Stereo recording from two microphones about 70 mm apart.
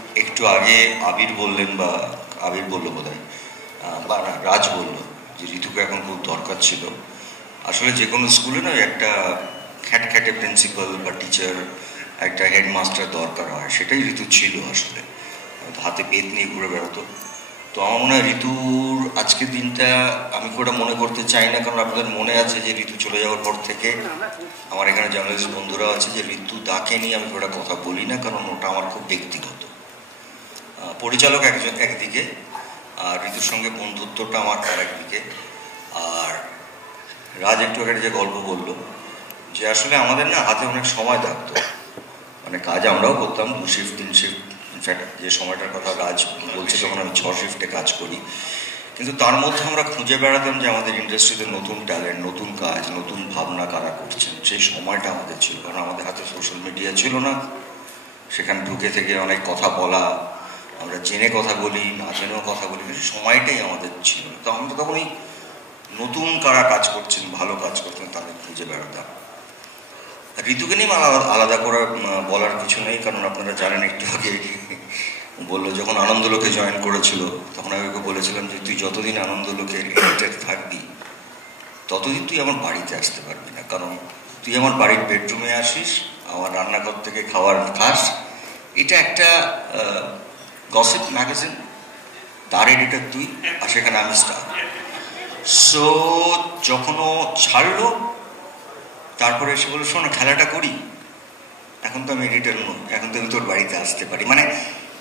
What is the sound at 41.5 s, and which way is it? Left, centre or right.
Cough, right.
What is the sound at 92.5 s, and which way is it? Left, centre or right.
A man's voice, right.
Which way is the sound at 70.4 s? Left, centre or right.
Right.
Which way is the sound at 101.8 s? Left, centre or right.
Right.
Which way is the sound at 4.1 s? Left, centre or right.
Right.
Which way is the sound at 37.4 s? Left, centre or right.
Right.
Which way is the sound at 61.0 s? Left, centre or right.
Right.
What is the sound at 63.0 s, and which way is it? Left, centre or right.
A man's voice, right.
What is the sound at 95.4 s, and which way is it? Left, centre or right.
A man's voice, right.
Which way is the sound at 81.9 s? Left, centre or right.
Right.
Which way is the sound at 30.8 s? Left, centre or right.
Right.